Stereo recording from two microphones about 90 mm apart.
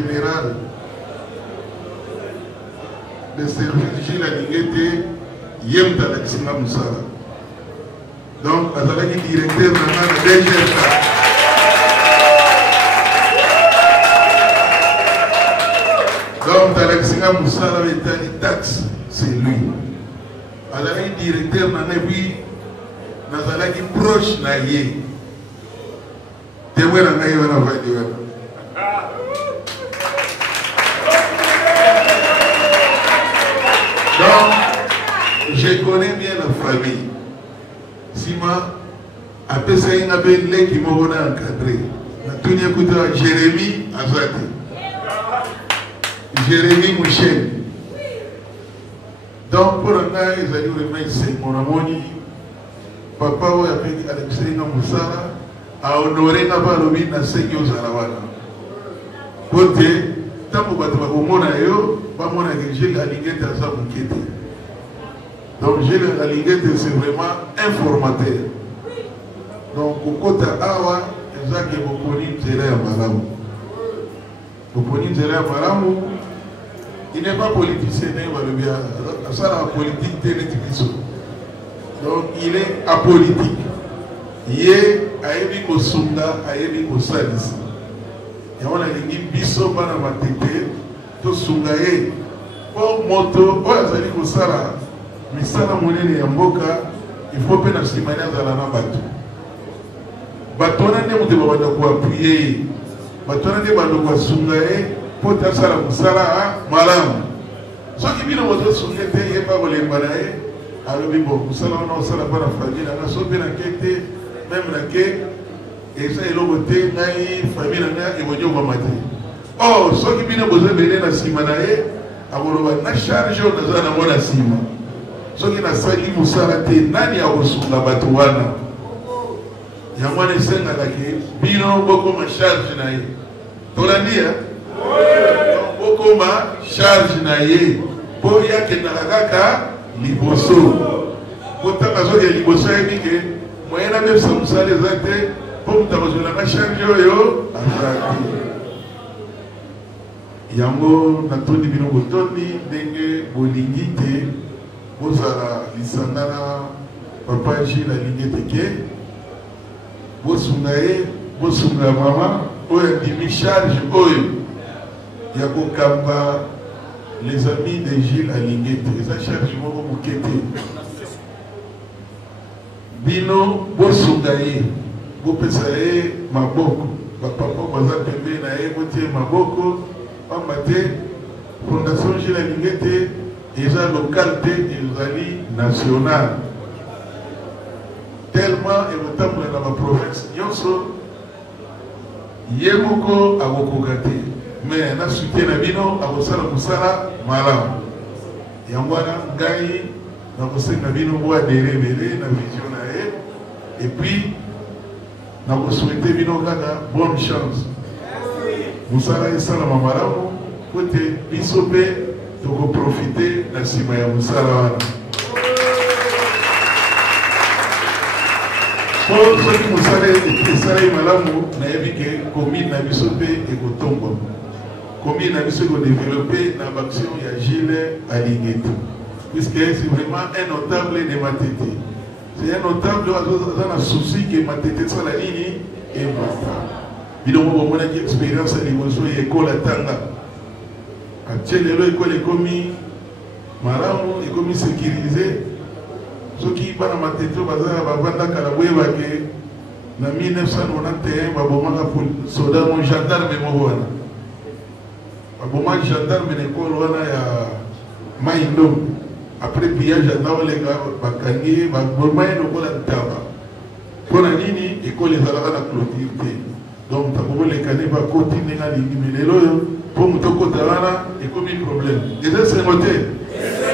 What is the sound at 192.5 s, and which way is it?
A man's voice, 20° right (ahead or behind).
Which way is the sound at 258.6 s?
20° right (ahead or behind).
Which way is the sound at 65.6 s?
20° right (ahead or behind).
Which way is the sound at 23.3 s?
20° right (ahead or behind).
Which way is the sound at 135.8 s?
20° right (ahead or behind).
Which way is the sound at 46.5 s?
25° right (ahead or behind).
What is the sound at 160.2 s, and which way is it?
A man's voice, 20° right (ahead or behind).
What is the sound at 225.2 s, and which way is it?
A man's voice, 20° right (ahead or behind).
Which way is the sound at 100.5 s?
20° right (ahead or behind).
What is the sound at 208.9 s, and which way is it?
A man's voice, 20° right (ahead or behind).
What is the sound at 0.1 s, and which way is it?
A man's voice, 15° right (ahead or behind).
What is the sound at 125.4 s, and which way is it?
A man's voice, 20° right (ahead or behind).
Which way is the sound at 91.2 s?
20° right (ahead or behind).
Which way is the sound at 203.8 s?
20° right (ahead or behind).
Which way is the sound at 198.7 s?
20° right (ahead or behind).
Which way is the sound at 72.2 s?
25° right (ahead or behind).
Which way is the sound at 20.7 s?
20° right (ahead or behind).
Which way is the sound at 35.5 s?
20° right (ahead or behind).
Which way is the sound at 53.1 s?
20° right (ahead or behind).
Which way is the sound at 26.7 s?
20° right (ahead or behind).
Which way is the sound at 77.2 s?
20° right (ahead or behind).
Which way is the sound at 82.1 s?
25° right (ahead or behind).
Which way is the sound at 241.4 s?
20° right (ahead or behind).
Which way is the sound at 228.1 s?
20° right (ahead or behind).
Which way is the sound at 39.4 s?
20° right (ahead or behind).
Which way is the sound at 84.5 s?
20° right (ahead or behind).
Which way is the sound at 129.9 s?
20° right (ahead or behind).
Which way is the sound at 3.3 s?
15° right (ahead or behind).